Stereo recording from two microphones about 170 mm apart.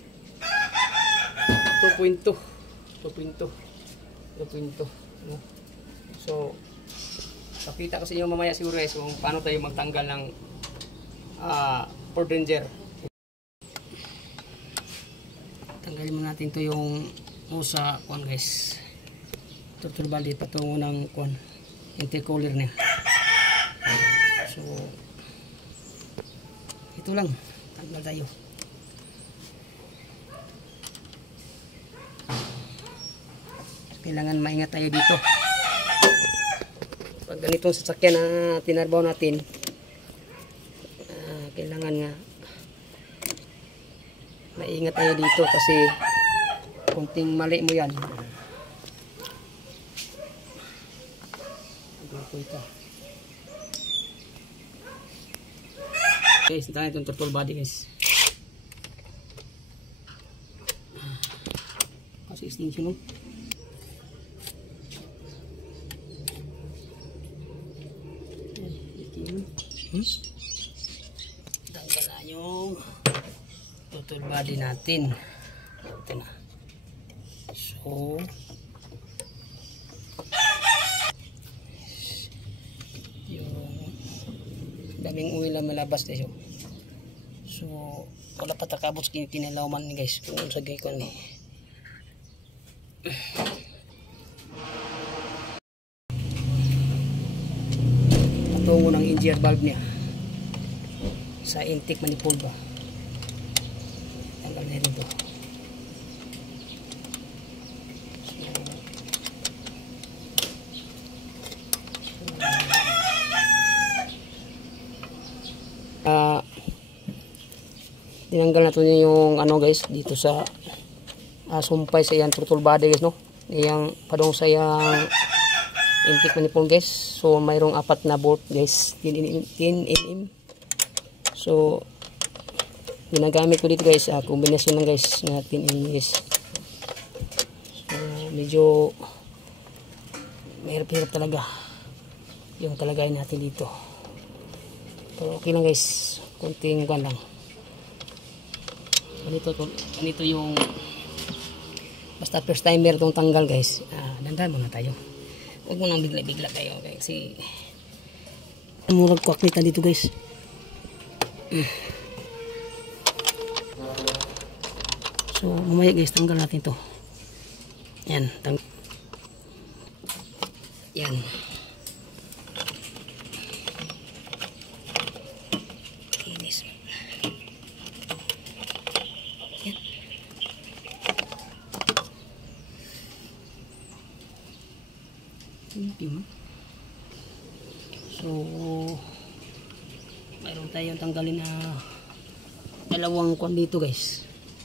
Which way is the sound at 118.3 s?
35° left (ahead or behind).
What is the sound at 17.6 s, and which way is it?
Speech, 70° left (ahead or behind).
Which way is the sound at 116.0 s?
45° left (ahead or behind).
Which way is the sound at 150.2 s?
25° left (ahead or behind).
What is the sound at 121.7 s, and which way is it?
Speech, 25° left (ahead or behind).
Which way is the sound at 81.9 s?
60° left (ahead or behind).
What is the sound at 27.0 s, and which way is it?
Speech, 65° left (ahead or behind).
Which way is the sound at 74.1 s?
60° left (ahead or behind).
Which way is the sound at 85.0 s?
55° left (ahead or behind).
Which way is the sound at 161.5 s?
60° left (ahead or behind).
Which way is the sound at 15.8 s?
60° left (ahead or behind).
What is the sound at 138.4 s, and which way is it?
Speech, 45° left (ahead or behind).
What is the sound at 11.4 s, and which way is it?
Speech, 75° left (ahead or behind).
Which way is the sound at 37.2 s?
5° right (ahead or behind).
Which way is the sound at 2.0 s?
70° left (ahead or behind).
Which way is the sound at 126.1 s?
30° left (ahead or behind).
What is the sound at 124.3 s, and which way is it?
Speech, 30° left (ahead or behind).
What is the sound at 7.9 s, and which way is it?
Speech, 55° left (ahead or behind).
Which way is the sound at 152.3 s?
55° left (ahead or behind).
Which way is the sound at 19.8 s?
75° left (ahead or behind).